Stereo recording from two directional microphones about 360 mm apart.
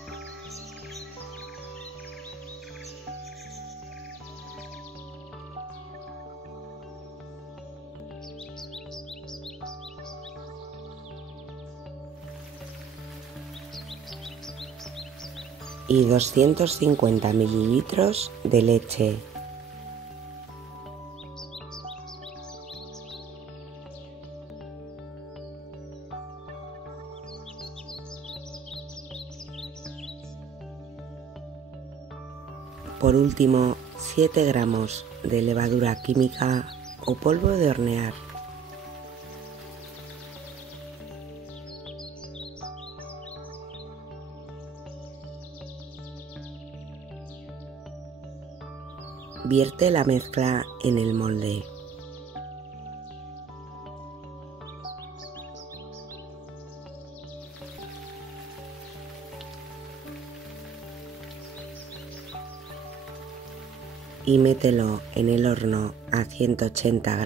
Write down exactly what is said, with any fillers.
Y doscientos cincuenta mililitros de leche. Por último, siete gramos de levadura química o polvo de hornear. Vierte la mezcla en el molde. Y mételo en el horno a ciento ochenta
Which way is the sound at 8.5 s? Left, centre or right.
Centre.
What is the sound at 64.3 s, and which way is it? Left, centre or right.
Speech, centre.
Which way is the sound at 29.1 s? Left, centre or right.
Centre.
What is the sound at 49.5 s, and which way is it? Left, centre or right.
Speech, centre.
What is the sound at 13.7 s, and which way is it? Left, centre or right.
Music, centre.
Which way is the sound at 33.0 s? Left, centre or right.
Centre.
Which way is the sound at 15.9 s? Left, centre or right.
Centre.